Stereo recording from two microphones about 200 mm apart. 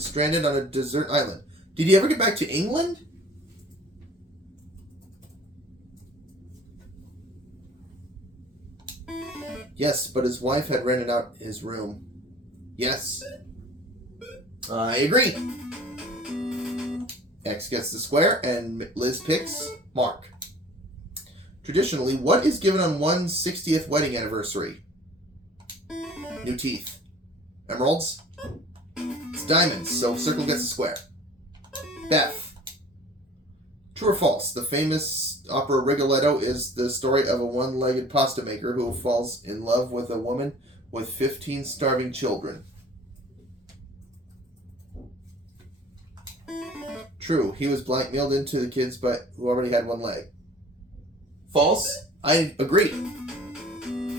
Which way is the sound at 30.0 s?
30° right (ahead or behind).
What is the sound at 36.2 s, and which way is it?
Speech, 30° right (ahead or behind).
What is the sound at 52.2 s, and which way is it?
Speech, 30° right (ahead or behind).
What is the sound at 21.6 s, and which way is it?
Speech, 30° right (ahead or behind).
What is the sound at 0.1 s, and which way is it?
Speech, 30° right (ahead or behind).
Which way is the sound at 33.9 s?
30° right (ahead or behind).